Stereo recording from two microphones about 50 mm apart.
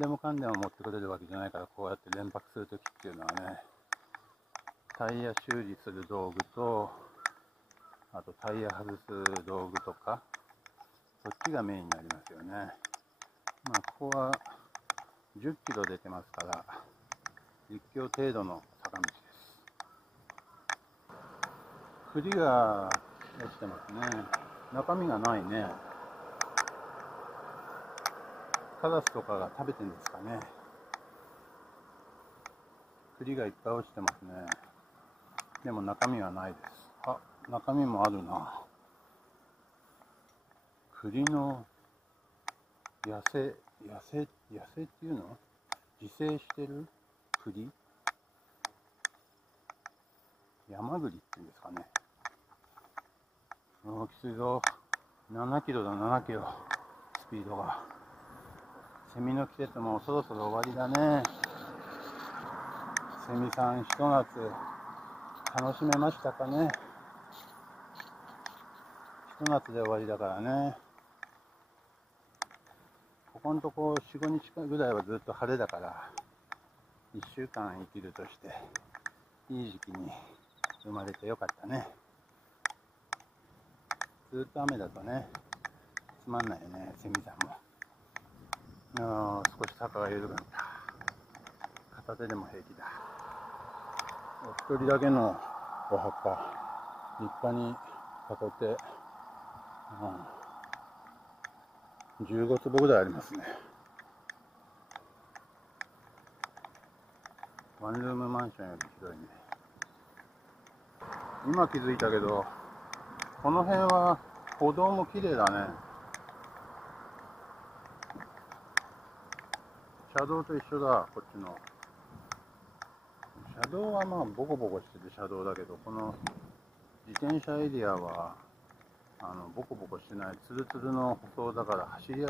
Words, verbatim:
でもかんでも持ってくれるわけじゃないから、こうやって連泊するときっていうのはね、タイヤ修理する道具と、あとタイヤ外す道具とか、そっちがメインになりますよね。まあここはじゅっキロ出てますから、じゅっキロ程度の坂道です。栗が落ちてますね。中身がないね。カラスとかが食べてるんですかね。栗がいっぱい落ちてますね。でも中身はないです。あ、中身もあるな。栗の野生、野生、野生っていうの？自生してる栗？山栗っていうんですかね。おー、きついぞ。ななキロだ、ななキロ。スピードが。セミの季節もそろそろ終わりだね。セミさん、ひと夏楽しめましたかね。ひと夏で終わりだからね。ここのとこよん、ごにちぐらいはずっと晴れだから、いっしゅうかん生きるとして、いい時期に生まれてよかったね。ずっと雨だとね、つまんないよね、セミさんも。あ少し坂が緩くなった。片手でも平気だ。お一人だけのお墓、立派に囲って、うん、じゅうごつぼぐらいありますね。ワンルームマンションより広いね。今気づいたけど、この辺は歩道も綺麗だね。車道と一緒だ、こっちの。車道はまあボコボコしてる車道だけど、この自転車エリアはあのボコボコしてないツルツルの舗装だから走りやすい。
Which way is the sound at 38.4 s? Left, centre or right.
Left.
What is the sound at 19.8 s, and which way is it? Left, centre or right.
Tick, centre.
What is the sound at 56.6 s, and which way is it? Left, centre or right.
Camera, centre.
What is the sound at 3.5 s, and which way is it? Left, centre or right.
Computer keyboard, centre.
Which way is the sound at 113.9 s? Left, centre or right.
Centre.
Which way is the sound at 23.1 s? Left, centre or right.
Centre.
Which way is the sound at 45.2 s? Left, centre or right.
Centre.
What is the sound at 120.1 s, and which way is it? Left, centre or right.
Speech, centre.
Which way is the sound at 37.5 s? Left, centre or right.
Left.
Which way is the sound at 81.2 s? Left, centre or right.
Centre.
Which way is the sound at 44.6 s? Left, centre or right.
Centre.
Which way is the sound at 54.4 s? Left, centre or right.
Centre.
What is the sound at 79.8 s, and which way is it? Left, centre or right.
Speech, centre.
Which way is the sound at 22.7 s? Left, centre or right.
Centre.